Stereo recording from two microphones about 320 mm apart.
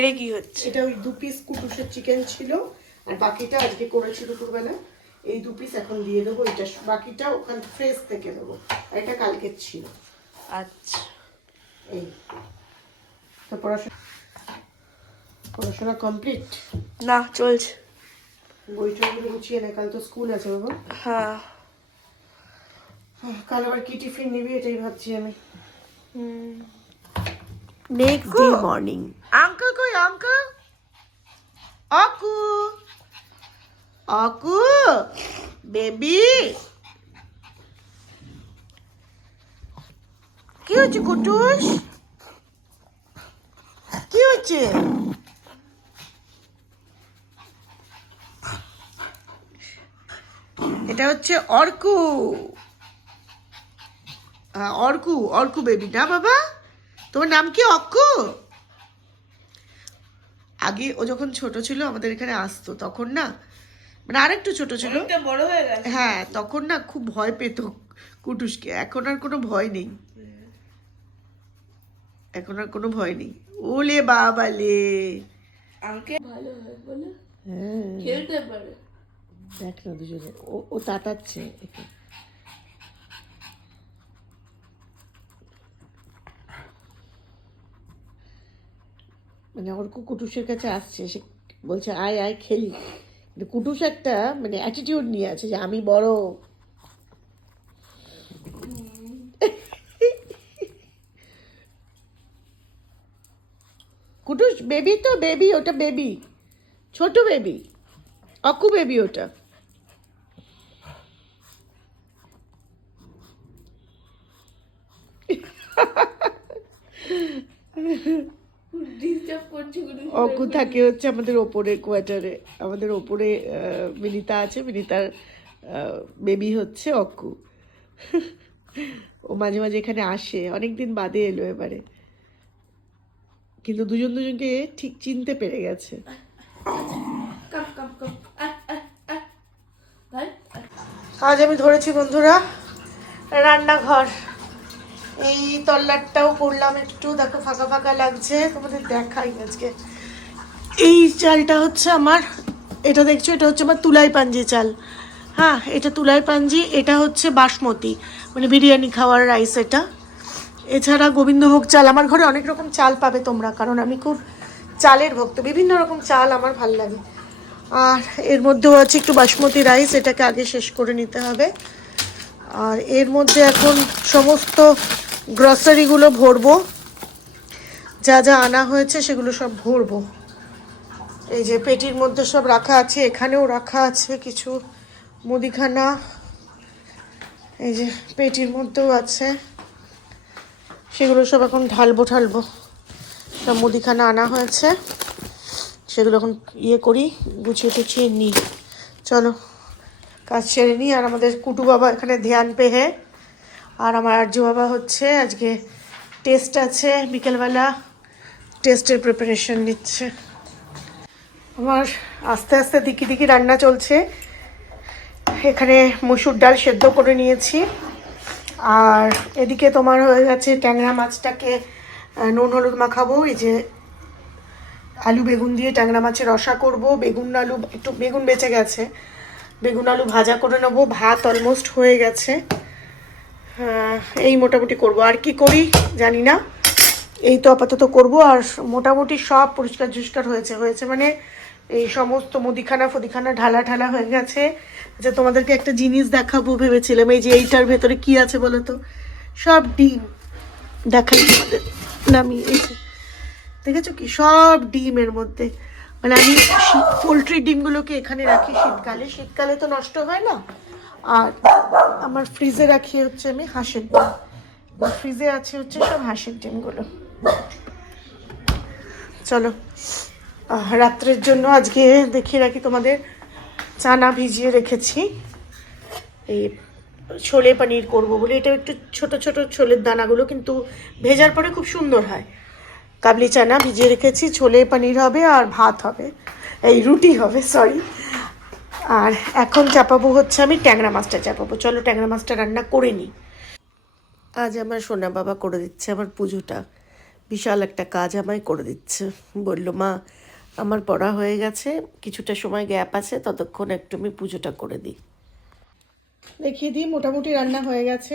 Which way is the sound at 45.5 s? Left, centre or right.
Centre.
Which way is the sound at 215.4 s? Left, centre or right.
Centre.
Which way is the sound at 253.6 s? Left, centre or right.
Centre.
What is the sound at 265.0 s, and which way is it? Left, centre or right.
Speech, centre.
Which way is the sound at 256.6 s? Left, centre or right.
Centre.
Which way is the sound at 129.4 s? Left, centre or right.
Centre.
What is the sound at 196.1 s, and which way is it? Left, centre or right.
A woman's voice, centre.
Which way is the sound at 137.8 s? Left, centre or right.
Centre.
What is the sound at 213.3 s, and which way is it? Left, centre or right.
A woman's voice, centre.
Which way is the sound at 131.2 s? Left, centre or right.
Right.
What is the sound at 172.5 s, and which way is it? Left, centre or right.
Speech, centre.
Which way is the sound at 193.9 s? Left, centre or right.
Centre.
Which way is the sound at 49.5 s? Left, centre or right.
Centre.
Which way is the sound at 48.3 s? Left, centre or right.
Centre.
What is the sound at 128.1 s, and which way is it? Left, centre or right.
Speech, centre.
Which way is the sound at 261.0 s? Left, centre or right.
Centre.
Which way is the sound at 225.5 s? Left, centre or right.
Centre.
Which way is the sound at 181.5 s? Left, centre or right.
Centre.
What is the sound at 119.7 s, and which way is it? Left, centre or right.
Speech, centre.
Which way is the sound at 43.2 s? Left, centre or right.
Centre.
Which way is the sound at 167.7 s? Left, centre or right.
Centre.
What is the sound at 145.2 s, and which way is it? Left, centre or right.
A woman's voice, centre.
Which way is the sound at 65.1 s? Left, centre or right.
Right.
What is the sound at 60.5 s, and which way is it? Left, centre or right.
Speech, centre.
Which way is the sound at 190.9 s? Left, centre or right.
Centre.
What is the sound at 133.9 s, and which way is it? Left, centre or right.
Speech, centre.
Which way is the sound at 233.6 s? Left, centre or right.
Centre.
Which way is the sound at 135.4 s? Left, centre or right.
Right.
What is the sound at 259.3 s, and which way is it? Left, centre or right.
A woman's voice, centre.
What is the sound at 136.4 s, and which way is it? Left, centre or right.
Dog, centre.